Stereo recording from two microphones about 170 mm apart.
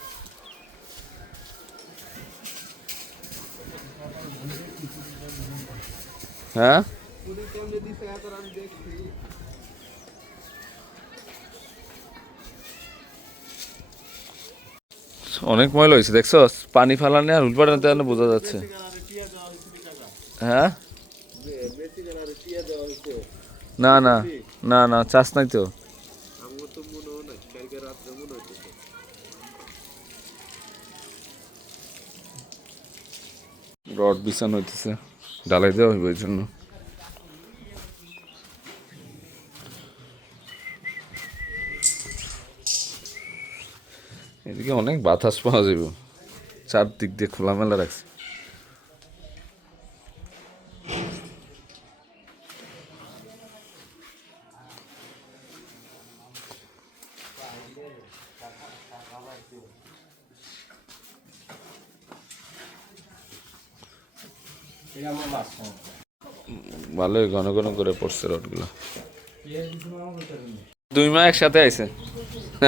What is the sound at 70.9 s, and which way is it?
Speech, 5° right (ahead or behind).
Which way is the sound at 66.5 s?
10° right (ahead or behind).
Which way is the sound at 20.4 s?
10° right (ahead or behind).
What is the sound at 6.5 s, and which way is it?
Speech, 15° right (ahead or behind).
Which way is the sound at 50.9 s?
40° right (ahead or behind).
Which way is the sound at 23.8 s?
20° right (ahead or behind).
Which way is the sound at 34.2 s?
25° right (ahead or behind).